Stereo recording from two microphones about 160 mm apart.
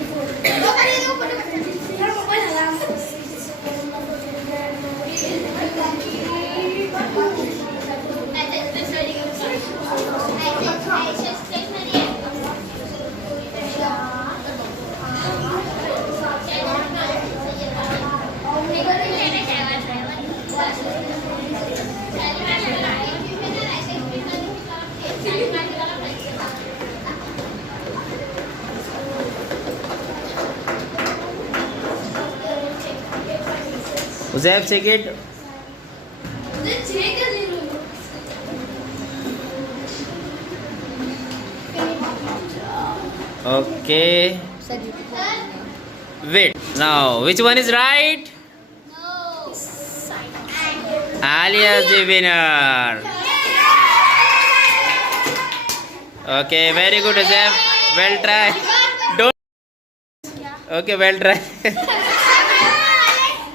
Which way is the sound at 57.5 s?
40° right (ahead or behind).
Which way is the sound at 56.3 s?
Centre (ahead or behind).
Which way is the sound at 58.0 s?
Centre (ahead or behind).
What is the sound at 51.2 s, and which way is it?
Speech, centre (ahead or behind).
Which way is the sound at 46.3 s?
5° left (ahead or behind).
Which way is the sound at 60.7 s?
Centre (ahead or behind).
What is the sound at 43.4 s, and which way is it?
Speech, 10° left (ahead or behind).